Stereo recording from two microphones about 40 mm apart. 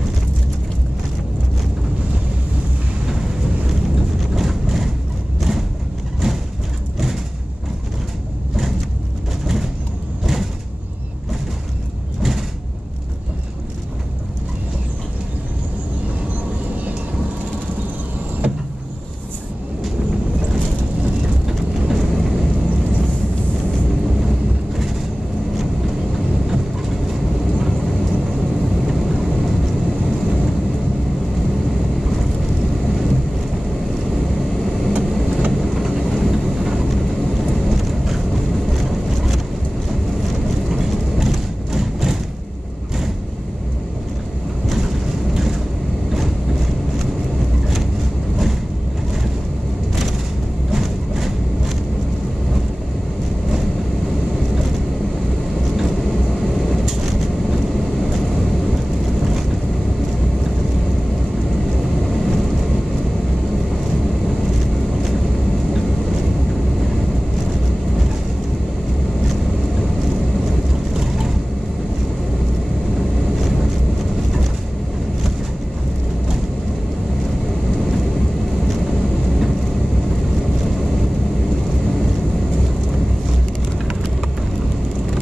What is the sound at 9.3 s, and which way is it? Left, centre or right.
Bird, centre.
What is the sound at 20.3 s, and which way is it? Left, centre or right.
Boat, right.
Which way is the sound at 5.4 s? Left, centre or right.
Centre.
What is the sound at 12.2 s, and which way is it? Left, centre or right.
Sliding door, centre.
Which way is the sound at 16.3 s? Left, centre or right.
Right.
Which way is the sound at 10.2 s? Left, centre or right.
Centre.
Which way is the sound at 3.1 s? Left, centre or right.
Centre.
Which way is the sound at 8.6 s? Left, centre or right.
Centre.